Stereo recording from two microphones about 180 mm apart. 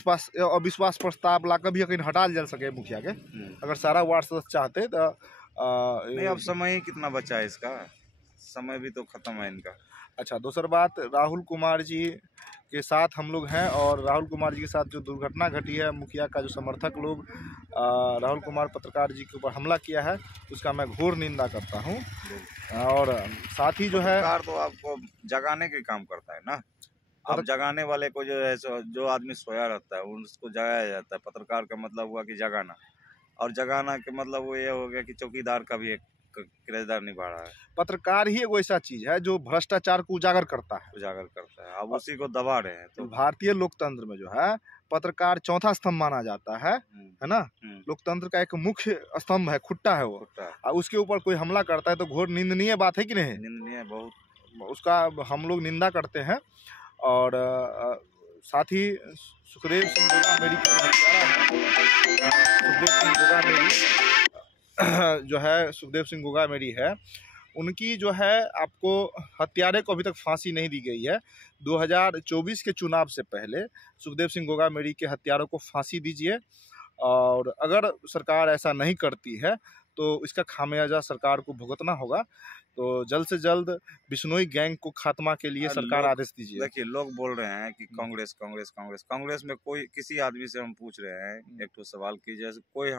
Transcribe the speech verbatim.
विश्वास अविश्वास प्रस्ताव ला कभी कहीं हटा जा सके मुखिया के, अगर सारा वार्ड सदस्य चाहते तो। नहीं, अब समय ही कितना बचा है इसका, समय भी तो खत्म है इनका। अच्छा, दूसरी बात, राहुल कुमार जी के साथ हम लोग हैं और राहुल कुमार जी के साथ जो दुर्घटना घटी है, मुखिया का जो समर्थक लोग राहुल कुमार पत्रकार जी के ऊपर हमला किया है, उसका मैं घोर निंदा करता हूं। और साथ ही जो है पत्रकार तो आपको जगाने के काम करता है ना, अब जगाने वाले को जो है जो आदमी सोया रहता है उसको जगाया जाता है। पत्रकार का मतलब हुआ कि जगाना, और जगाना के मतलब वो ये हो गया कि चौकीदार का भी एक किरदार निभा रहा है। पत्रकार ही एक ऐसा चीज है जो भ्रष्टाचार को उजागर करता है उजागर करता है अब उसी को दबा रहे हैं। तो भारतीय लोकतंत्र में जो है पत्रकार चौथा स्तंभ माना जाता है, है ना। लोकतंत्र का एक मुख्य स्तंभ है, खुट्टा है वो, और उसके ऊपर कोई हमला करता है तो घोर निंदनीय बात है कि नहीं? निंदनीय, बहुत, उसका हम लोग निंदा करते हैं। और साथ ही सुखदेव सिंह गोगा मेरी सुखदेव सिंह गोगा मेरी जो है सुखदेव सिंह गोगा मेरी है, उनकी जो है आपको हत्यारे को अभी तक फांसी नहीं दी गई है। दो हज़ार चौबीस के चुनाव से पहले सुखदेव सिंह गोगा मेरी के हत्यारों को फांसी दीजिए, और अगर सरकार ऐसा नहीं करती है तो इसका खामियाजा सरकार को भुगतना होगा। तो जल्द से जल्द बिश्नोई गैंग को खात्मा के लिए सरकार आदेश दीजिए। देखिए, लोग बोल रहे हैं कि कांग्रेस कांग्रेस कांग्रेस कांग्रेस में कोई किसी आदमी से हम पूछ रहे हैं एक तो सवाल की, जैसे कोई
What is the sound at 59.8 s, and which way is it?
Music, 55° left (ahead or behind).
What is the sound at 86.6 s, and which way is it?
Speech, 20° right (ahead or behind).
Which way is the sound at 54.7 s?
10° left (ahead or behind).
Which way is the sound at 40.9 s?
15° right (ahead or behind).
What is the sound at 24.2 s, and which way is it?
A man's voice, 20° right (ahead or behind).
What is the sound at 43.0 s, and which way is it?
Speech, 10° left (ahead or behind).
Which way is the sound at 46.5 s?
5° left (ahead or behind).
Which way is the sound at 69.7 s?
5° left (ahead or behind).